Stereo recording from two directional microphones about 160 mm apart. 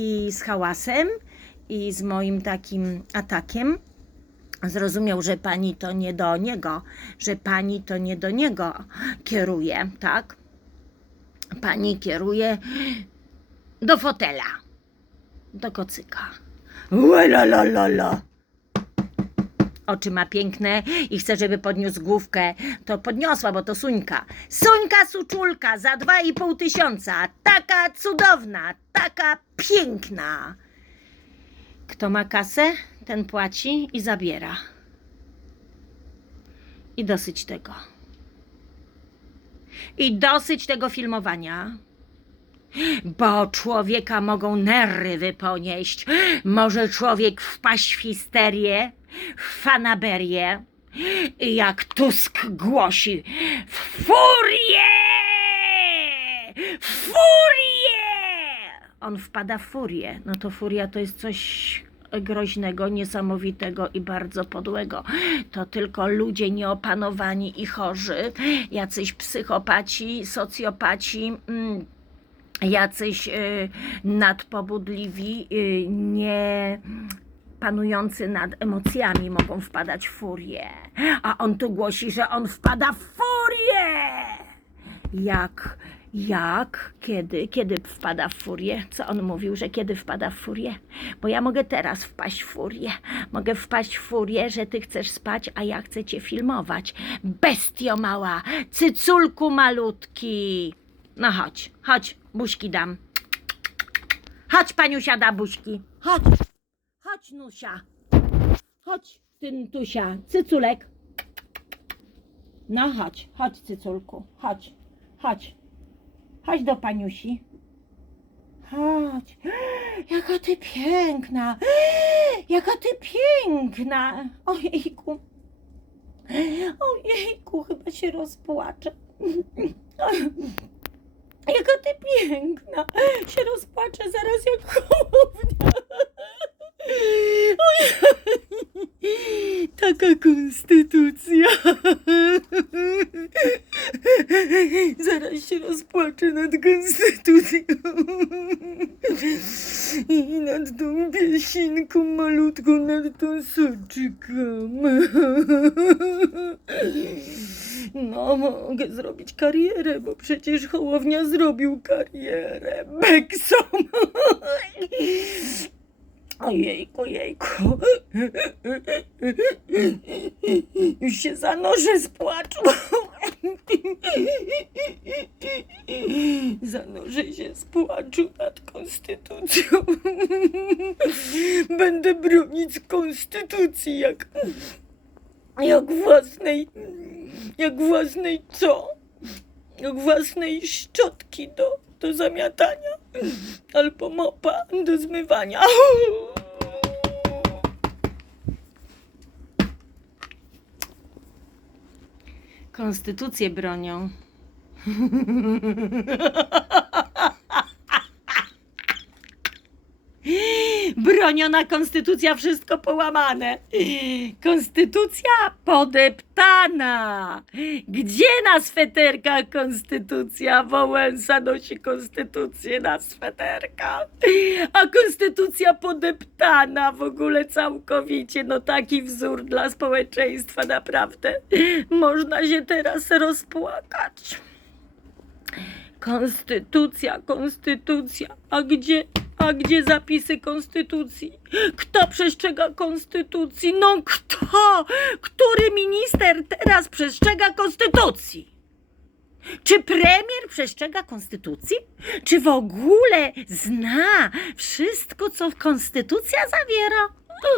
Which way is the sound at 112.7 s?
40° right (ahead or behind).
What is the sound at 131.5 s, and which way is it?
A woman's voice, 45° right (ahead or behind).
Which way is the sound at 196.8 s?
30° right (ahead or behind).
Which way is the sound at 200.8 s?
45° left (ahead or behind).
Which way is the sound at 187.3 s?
5° right (ahead or behind).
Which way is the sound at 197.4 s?
30° right (ahead or behind).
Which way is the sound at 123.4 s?
65° right (ahead or behind).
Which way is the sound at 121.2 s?
65° right (ahead or behind).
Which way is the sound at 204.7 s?
10° right (ahead or behind).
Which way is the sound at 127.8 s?
50° right (ahead or behind).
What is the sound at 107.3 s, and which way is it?
Speech, 30° right (ahead or behind).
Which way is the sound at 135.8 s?
30° right (ahead or behind).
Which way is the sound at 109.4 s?
45° right (ahead or behind).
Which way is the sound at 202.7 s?
10° right (ahead or behind).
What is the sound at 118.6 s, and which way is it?
A woman's voice, 55° right (ahead or behind).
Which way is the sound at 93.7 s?
10° right (ahead or behind).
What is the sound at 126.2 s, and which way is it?
A woman's voice, 50° right (ahead or behind).